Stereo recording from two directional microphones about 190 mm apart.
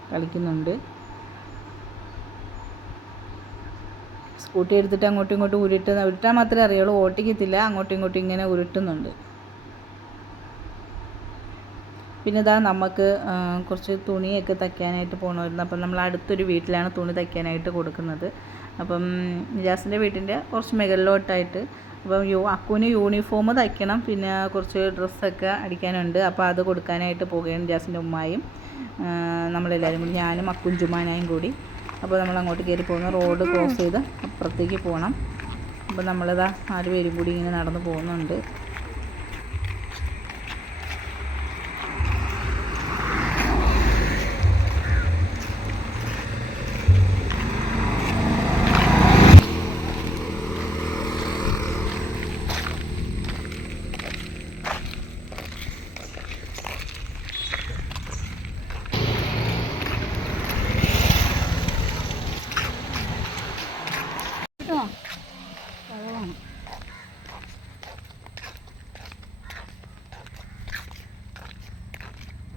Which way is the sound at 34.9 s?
20° right (ahead or behind).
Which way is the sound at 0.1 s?
20° right (ahead or behind).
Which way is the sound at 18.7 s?
5° right (ahead or behind).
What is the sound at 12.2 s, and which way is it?
Speech, 25° right (ahead or behind).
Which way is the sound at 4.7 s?
20° right (ahead or behind).